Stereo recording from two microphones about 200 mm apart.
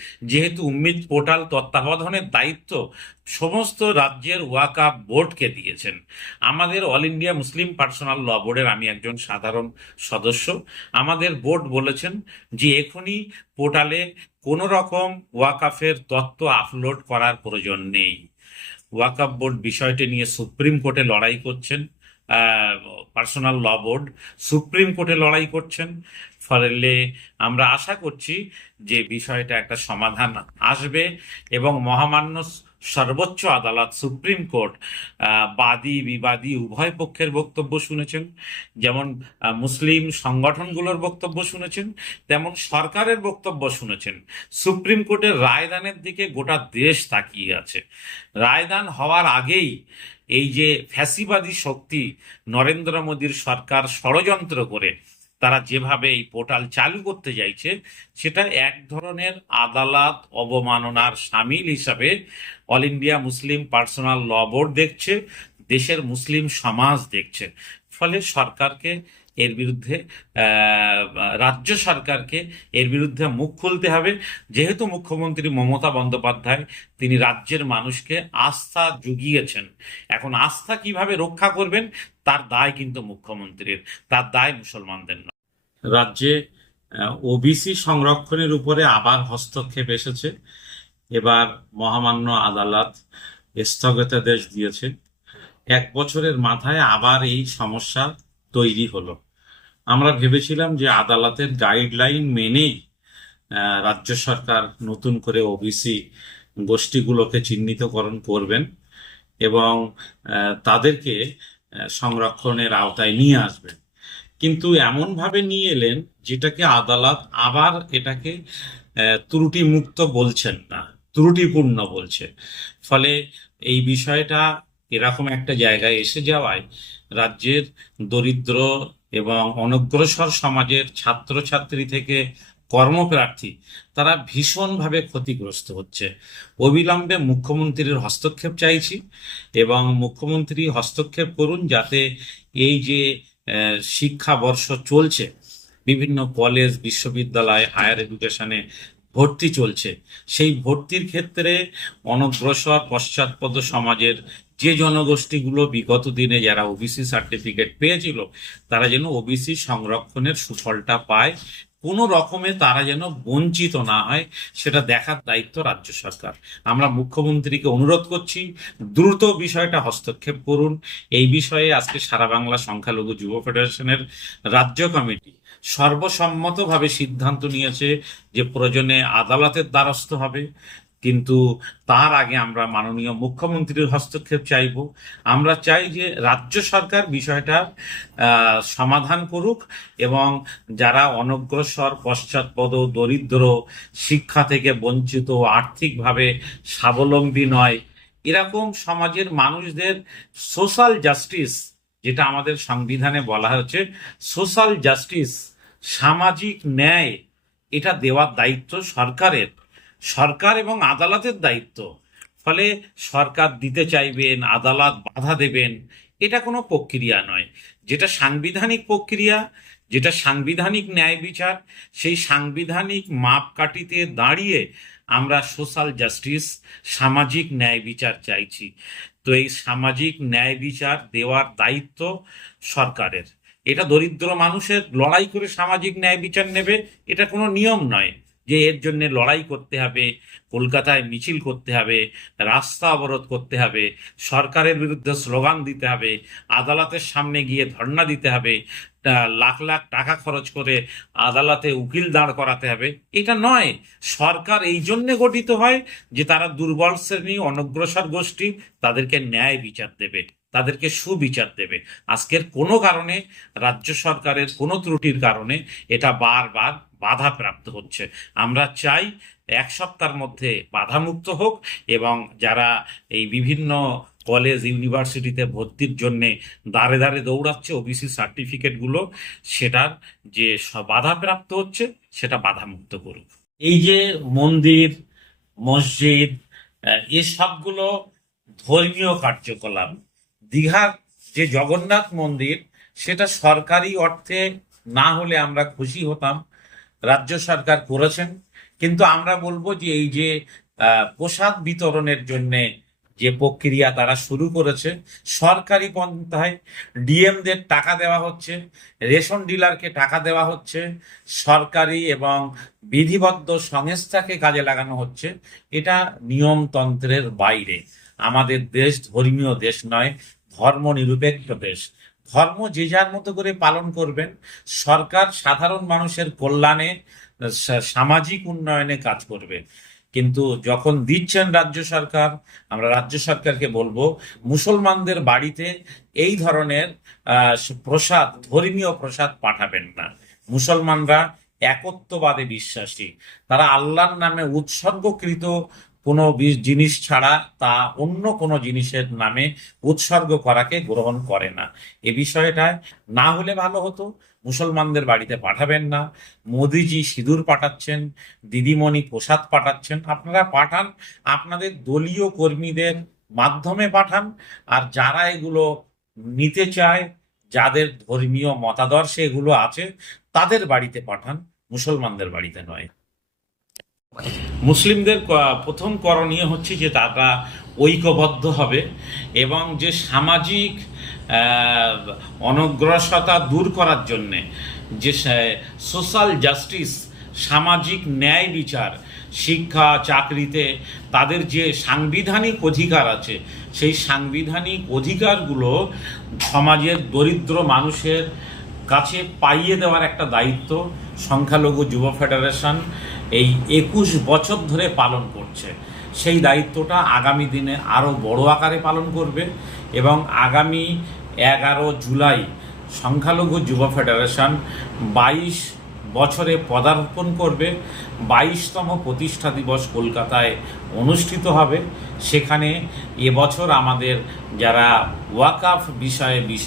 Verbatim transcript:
যেহেতু উম্মিদ পোর্টাল তত্ত্বাবধানের দায়িত্ব সমস্ত রাজ্যের ওয়াকফ বোর্ডকে দিয়েছেন। আমাদের অল ইন্ডিয়া মুসলিম পার্সোনাল ল বোর্ডের আমি একজন সাধারণ সদস্য। আমাদের বোর্ড বলেছেন যে এখনই পোর্টালে কোনো রকম ওয়াকফের তথ্য আপলোড করার প্রয়োজন নেই। ওয়াকফ বোর্ড বিষয়টি নিয়ে সুপ্রিম কোর্টে লড়াই করছেন, পার্সোনাল ল বোর্ড সুপ্রিম কোর্টে লড়াই করছেন। ফলে আমরা আশা করছি যে বিষয়টা একটা সমাধান আসবে এবং মহামান্য সর্বোচ্চ আদালত সুপ্রিম কোর্ট বাদী বিবাদী উভয় পক্ষের বক্তব্য শুনেছেন, যেমন মুসলিম সংগঠনগুলোর বক্তব্য শুনেছেন, তেমন সরকারের বক্তব্য শুনেছেন। সুপ্রিম কোর্টের রায়দানের দিকে গোটা দেশ তাকিয়ে আছে। রায়দান হওয়ার আগেই এই যে ফ্যাসিবাদী শক্তি নরেন্দ্র মোদীর সরকার ষড়যন্ত্র করে তারা যেভাবে এই পোর্টাল চালু করতে চাইছে, সেটা এক ধরনের আদালত অবমাননার শামিল হিসাবে অল ইন্ডিয়া মুসলিম পার্সোনাল ল বোর্ড দেখছে, দেশের মুসলিম সমাজ দেখছে। ফলে সরকারকে এর বিরুদ্ধে রাজ্য সরকারকে এর বিরুদ্ধে মুখ খুলতে হবে। যেহেতু মুখ্যমন্ত্রী মমতা বন্দ্যোপাধ্যায় তিনি রাজ্যের মানুষকে আস্থা জুগিয়েছেন, এখন আস্থা কিভাবে রক্ষা করবেন তার দায় কিন্তু মুখ্যমন্ত্রীর, তার দায় মুসলমানদের নয়। রাজ্যে ওবিসি সংরক্ষণের উপরে আবার হস্তক্ষেপ এসেছে। এবার মহামান্য আদালত স্থগিতাদেশ দিয়েছে। এক বছরের মাথায় আবার এই সমস্যা তৈরি হলো। আমরা ভেবেছিলাম যে আদালতের গাইডলাইন মেনেই রাজ্য সরকার নতুন করে ওবিসি গোষ্ঠীগুলোকে চিহ্নিতকরণ করবেন এবং তাদেরকে সংরক্ষণের আওতায় নিয়ে আসবেন, কিন্তু এমনভাবে নিয়ে এলেন যেটাকে আদালত আবার এটাকে ত্রুটি মুক্ত বলছেন না, ত্রুটিপূর্ণ বলছে। ফলে এই বিষয়টা এরকম একটা জায়গায় এসে যাওয়ায় রাজ্যের দরিদ্র এবং অনগ্রসর সমাজের ছাত্রছাত্রী থেকে কর্মপ্রার্থী তারা ভীষণভাবে ক্ষতিগ্রস্ত হচ্ছে। অবিলম্বে মুখ্যমন্ত্রীর হস্তক্ষেপ চাইছি এবং মুখ্যমন্ত্রী হস্তক্ষেপ করুন যাতে এই যে শিক্ষাবর্ষ চলছে, বিভিন্ন কলেজ বিশ্ববিদ্যালয় হায়ার এডুকেশনে ভর্তি চলছে, সেই ভর্তির ক্ষেত্রে অনগ্রসর পশ্চাৎপদ সমাজের যে জনগোষ্ঠীগুলো বিগত দিনে যারা ওবিসি সার্টিফিকেট পেয়েছিল তারা যেন ওবিসি সংরক্ষণের সুফলটা পায়, কোনো রকমে তারা যেন বঞ্চিত না হয়, সেটা দেখার দায়িত্ব রাজ্য সরকার। আমরা মুখ্যমন্ত্রীকে অনুরোধ করছি দ্রুত বিষয়টা হস্তক্ষেপ করুন। এই বিষয়ে আজকে সারা বাংলা সংখ্যালঘু যুব ফেডারেশনের রাজ্য কমিটি সর্বসম্মতভাবে সিদ্ধান্ত নিয়েছে যে প্রয়োজনে আদালতের দ্বারস্থ হবে, কিন্তু তার আগে আমরা মাননীয় মুখ্যমন্ত্রীর হস্তক্ষেপ চাইব। আমরা চাই যে রাজ্য সরকার বিষয়টা সমাধান করুক এবং যারা অনগ্রসর পশ্চাৎপদ দরিদ্র শিক্ষা থেকে বঞ্চিত আর্থিকভাবে স্বাবলম্বী নয় এরকম সমাজের মানুষদের সোশ্যাল জাস্টিস, যেটা আমাদের সংবিধানে বলা হচ্ছে সোশ্যাল জাস্টিস, সামাজিক ন্যায়, এটা দেওয়ার দায়িত্ব সরকারের, সরকার এবং আদালতের দায়িত্ব। ফলে সরকার দিতে চাইবেন, আদালত বাধা দেবেন, এটা কোনো প্রক্রিয়া নয়। যেটা সাংবিধানিক প্রক্রিয়া, যেটা সাংবিধানিক ন্যায় বিচার, সেই সাংবিধানিক মাপকাঠিতে দাঁড়িয়ে আমরা সোশ্যাল জাস্টিস, সামাজিক ন্যায় বিচার চাইছি। তো এই সামাজিক ন্যায় বিচার দেওয়ার দায়িত্ব সরকারের। এটা দরিদ্র মানুষের লড়াই করে সামাজিক ন্যায় বিচার নেবে, এটা কোনো নিয়ম নয় যে এর জন্য লড়াই করতে হবে, কলকাতায় মিছিল করতে হবে, রাস্তা অবরোধ করতে হবে, সরকারের বিরুদ্ধে স্লোগান দিতে হবে, আদালতের সামনে গিয়ে ধর্ণা দিতে হবে, লাখ লাখ টাকা খরচ করে আদালতে উকিল দাঁড় করাতে হবে। এটা নয়। সরকার এই জন্যে গঠিত হয় যে তারা দুর্বল শ্রেণী, অনগ্রসর গোষ্ঠী, তাদেরকে ন্যায় বিচার দেবে, তাদেরকে সুবিচার দেবে। আজকের কোনো কারণে রাজ্য সরকারের কোনো ত্রুটির কারণে এটা বারবার বাধাপ্রাপ্ত হচ্ছে। আমরা চাই এক সপ্তাহের মধ্যে বাধামুক্ত হোক এবং যারা এই বিভিন্ন কলেজ ইউনিভার্সিটিতে ভর্তির জন্যে দাঁড়ে দাঁড়ে দৌড়াচ্ছে ওবিসি সার্টিফিকেটগুলো, সেটার যে বাধাপ্রাপ্ত হচ্ছে সেটা বাধামুক্ত করুক। এই যে মন্দির, মসজিদ, এসবগুলো ধর্মীয় কার্যকলাপ। দীঘার যে জগন্নাথ মন্দির, সেটা সরকারি অর্থে না হলে আমরা খুশি হতাম, রাজ্য সরকার করেছেন। কিন্তু আমরা বলবো যে এই যে প্রসাদ বিতরণের জন্যে যে প্রক্রিয়া তারা শুরু করেছে সরকারি পন্থায়, ডিএমদের টাকা দেওয়া হচ্ছে, রেশন ডিলারকে টাকা দেওয়া হচ্ছে, সরকারি এবং বিধিবদ্ধ সংস্থাকে কাজে লাগানো হচ্ছে, এটা নিয়মতন্ত্রের বাইরে। আমাদের দেশ ধর্মীয় দেশ নয়, ধর্ম নিরপেক্ষ দেশ। ধর্ম যে যার মতো করে পালন করবেন। সরকার সাধারণ মানুষের কল্যাণে, সামাজিক উন্নয়নে কাজ করবে। কিন্তু যখন দিচ্ছেন রাজ্য সরকার, আমরা রাজ্য সরকারকে বলবো মুসলমানদের বাড়িতে এই ধরনের প্রসাদ, ধর্মীয় প্রসাদ পাঠাবেন না। মুসলমানরা একত্ববাদে বিশ্বাসী, তারা আল্লাহর নামে উৎসর্গকৃত কোনো জিনিস ছাড়া তা অন্য কোনো জিনিসের নামে উৎসর্গ করাকে গ্রহণ করে না। এ বিষয়টায় না হলে ভালো হতো, মুসলমানদের বাড়িতে পাঠাবেন না। মোদিজি সিঁদুর পাঠাচ্ছেন, দিদিমণি প্রসাদ পাঠাচ্ছেন, আপনারা পাঠান, আপনাদের দলীয় কর্মীদের মাধ্যমে পাঠান। আর যারা এগুলো নিতে চায়, যাদের ধর্মীয় মতাদর্শে এগুলো আছে, তাদের বাড়িতে পাঠান, মুসলমানদের বাড়িতে নয়। মুসলিমদের প্রথম করণীয় হচ্ছে যে তারা ঐক্যবদ্ধ হবে এবং যে সামাজিক অনগ্রসরতা দূর করার জন্যে যে সোশ্যাল জাস্টিস, সামাজিক ন্যায় বিচার, শিক্ষা, চাকরিতে তাদের যে সাংবিধানিক অধিকার আছে, সেই সাংবিধানিক অধিকারগুলো সমাজের দরিদ্র মানুষের কাছে পাইয়ে দেওয়ার একটা দায়িত্ব সংখ্যালঘু যুব ফেডারেশন এই একুশ বছর ধরে পালন করছে। সেই দায়িত্বটা আগামী দিনে আরও বড় আকারে পালন করবে এবং আগামী এগারো জুলাই সংখ্যালঘু যুব ফেডারেশন বাইশ বছরে পদার্পণ করবে। বাইশতম প্রতিষ্ঠা দিবস কলকাতায় অনুষ্ঠিত হবে। সেখানে এবছর আমাদের যারা ওয়াকফ বিষয়ে বিশেষ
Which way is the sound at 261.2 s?
5° right (ahead or behind).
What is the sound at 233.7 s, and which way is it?
Speech, 5° right (ahead or behind).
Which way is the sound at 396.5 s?
5° right (ahead or behind).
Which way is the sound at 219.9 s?
5° right (ahead or behind).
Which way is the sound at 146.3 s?
5° right (ahead or behind).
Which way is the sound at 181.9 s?
10° right (ahead or behind).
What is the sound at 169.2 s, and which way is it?
Speech, 5° right (ahead or behind).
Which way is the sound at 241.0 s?
10° right (ahead or behind).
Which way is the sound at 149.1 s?
10° right (ahead or behind).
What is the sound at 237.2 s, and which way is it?
Speech, 55° right (ahead or behind).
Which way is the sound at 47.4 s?
10° right (ahead or behind).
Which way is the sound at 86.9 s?
40° right (ahead or behind).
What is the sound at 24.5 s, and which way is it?
A man's voice, 5° right (ahead or behind).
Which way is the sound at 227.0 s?
10° right (ahead or behind).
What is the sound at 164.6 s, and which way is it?
Speech, 5° right (ahead or behind).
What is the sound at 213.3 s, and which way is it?
Speech, 5° right (ahead or behind).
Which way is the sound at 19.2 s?
5° right (ahead or behind).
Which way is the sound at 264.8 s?
50° right (ahead or behind).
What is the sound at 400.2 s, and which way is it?
A man's voice, 5° right (ahead or behind).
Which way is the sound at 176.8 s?
5° right (ahead or behind).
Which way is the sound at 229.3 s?
10° right (ahead or behind).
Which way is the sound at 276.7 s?
10° right (ahead or behind).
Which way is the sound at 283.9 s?
20° right (ahead or behind).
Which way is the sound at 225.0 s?
10° right (ahead or behind).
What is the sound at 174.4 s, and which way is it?
A man's voice, 5° right (ahead or behind).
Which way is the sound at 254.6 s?
55° right (ahead or behind).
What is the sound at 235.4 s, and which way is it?
Speech, 10° right (ahead or behind).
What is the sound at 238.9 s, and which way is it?
Speech, 5° right (ahead or behind).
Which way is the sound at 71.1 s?
10° right (ahead or behind).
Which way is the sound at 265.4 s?
5° right (ahead or behind).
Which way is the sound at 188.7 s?
5° right (ahead or behind).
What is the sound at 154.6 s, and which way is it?
Speech, 10° right (ahead or behind).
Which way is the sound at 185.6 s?
5° right (ahead or behind).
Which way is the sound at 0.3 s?
10° right (ahead or behind).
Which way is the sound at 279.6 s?
10° right (ahead or behind).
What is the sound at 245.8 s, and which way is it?
A man's voice, 10° right (ahead or behind).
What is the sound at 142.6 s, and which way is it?
Speech, 5° right (ahead or behind).